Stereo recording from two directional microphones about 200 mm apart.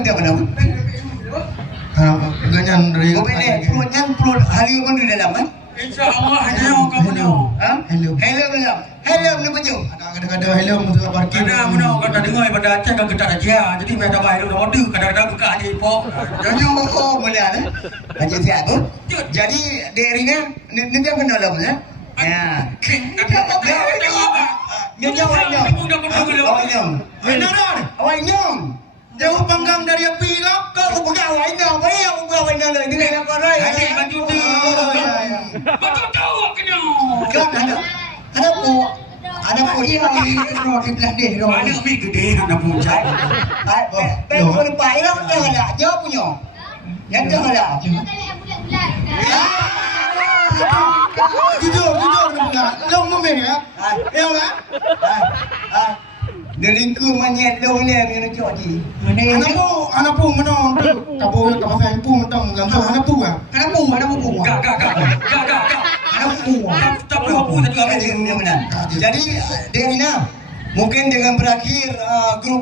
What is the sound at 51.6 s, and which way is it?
A man's voice, 55° left (ahead or behind).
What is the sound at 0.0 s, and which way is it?
A man's voice, 55° left (ahead or behind).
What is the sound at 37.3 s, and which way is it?
Speech, 55° left (ahead or behind).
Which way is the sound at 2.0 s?
60° left (ahead or behind).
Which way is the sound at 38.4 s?
55° left (ahead or behind).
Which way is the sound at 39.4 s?
55° left (ahead or behind).